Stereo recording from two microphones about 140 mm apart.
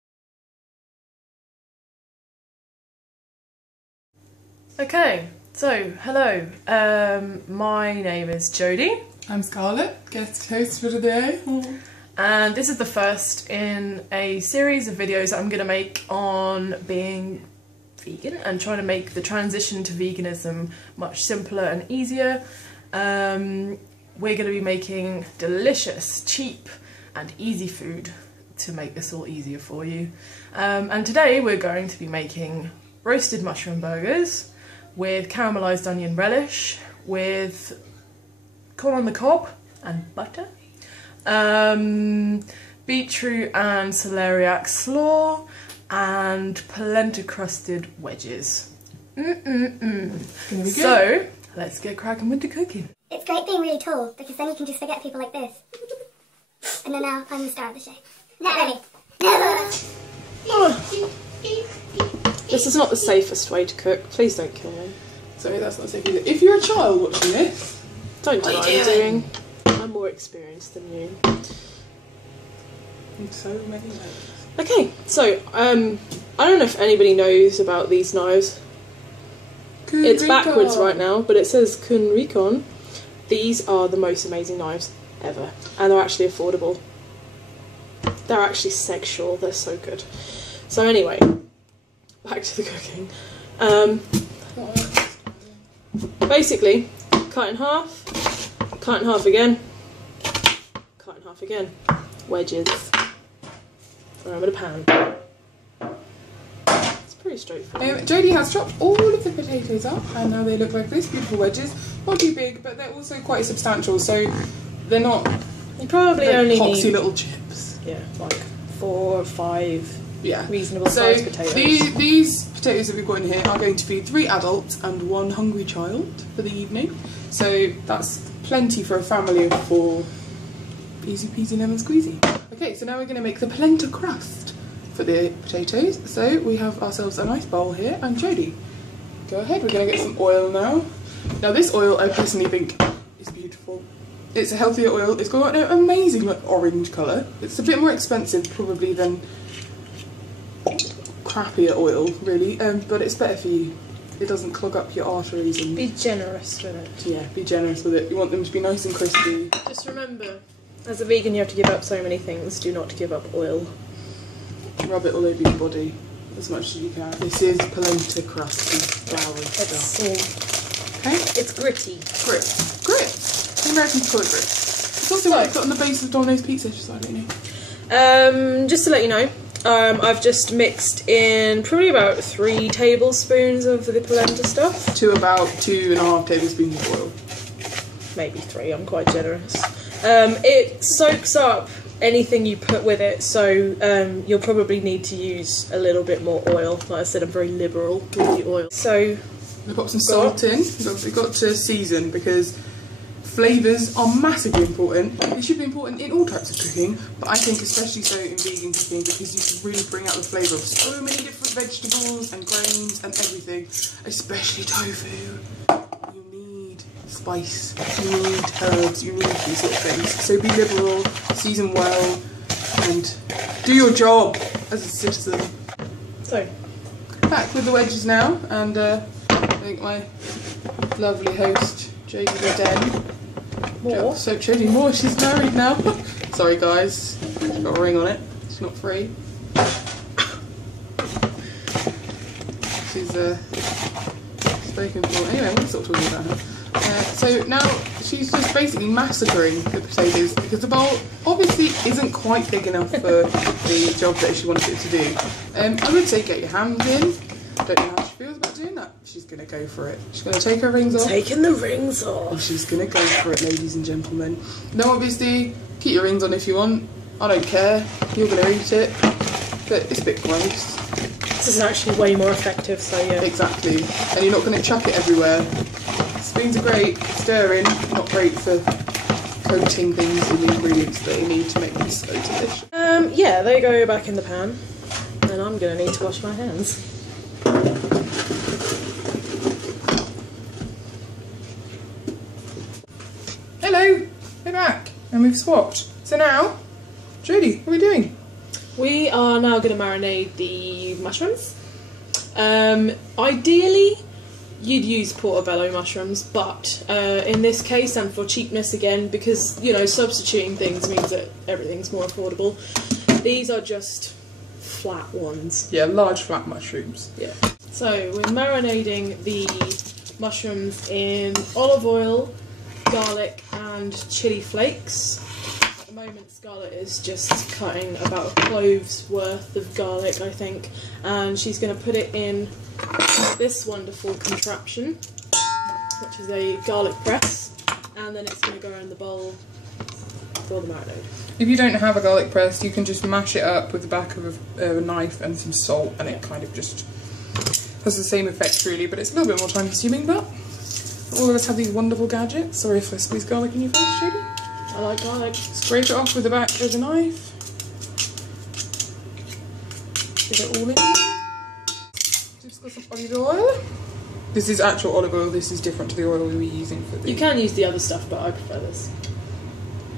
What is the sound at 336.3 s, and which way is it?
A woman's voice, 30° left (ahead or behind).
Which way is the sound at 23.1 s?
10° right (ahead or behind).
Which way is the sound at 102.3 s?
Centre (ahead or behind).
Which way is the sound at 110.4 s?
20° left (ahead or behind).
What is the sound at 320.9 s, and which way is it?
A woman's voice, 30° left (ahead or behind).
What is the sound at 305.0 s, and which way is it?
A woman's voice, 25° left (ahead or behind).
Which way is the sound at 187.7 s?
5° right (ahead or behind).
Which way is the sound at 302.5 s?
30° left (ahead or behind).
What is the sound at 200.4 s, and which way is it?
Speech, 20° left (ahead or behind).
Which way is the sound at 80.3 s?
Centre (ahead or behind).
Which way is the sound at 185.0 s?
25° left (ahead or behind).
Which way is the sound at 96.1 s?
Centre (ahead or behind).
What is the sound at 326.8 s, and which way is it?
A woman's voice, 30° left (ahead or behind).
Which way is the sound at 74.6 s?
Centre (ahead or behind).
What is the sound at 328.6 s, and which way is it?
A woman's voice, 30° left (ahead or behind).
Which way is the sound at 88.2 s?
Centre (ahead or behind).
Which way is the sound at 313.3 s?
30° left (ahead or behind).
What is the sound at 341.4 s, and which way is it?
Speech, 15° right (ahead or behind).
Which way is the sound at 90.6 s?
Centre (ahead or behind).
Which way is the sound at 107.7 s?
25° left (ahead or behind).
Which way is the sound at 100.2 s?
Centre (ahead or behind).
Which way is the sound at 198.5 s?
5° right (ahead or behind).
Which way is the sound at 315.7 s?
5° right (ahead or behind).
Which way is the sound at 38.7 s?
10° right (ahead or behind).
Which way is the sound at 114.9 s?
20° left (ahead or behind).